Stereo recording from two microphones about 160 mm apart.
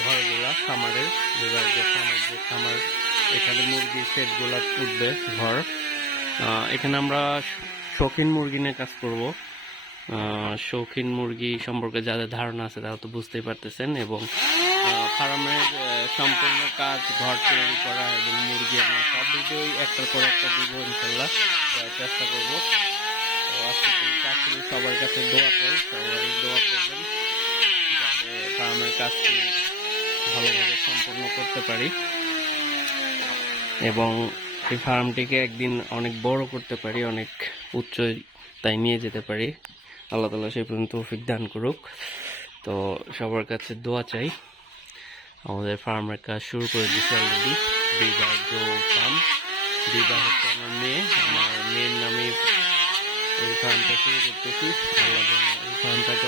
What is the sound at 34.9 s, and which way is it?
Vehicle, 5° left (ahead or behind).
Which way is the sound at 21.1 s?
Centre (ahead or behind).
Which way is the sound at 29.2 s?
55° left (ahead or behind).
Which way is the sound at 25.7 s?
5° right (ahead or behind).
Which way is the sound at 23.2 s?
10° right (ahead or behind).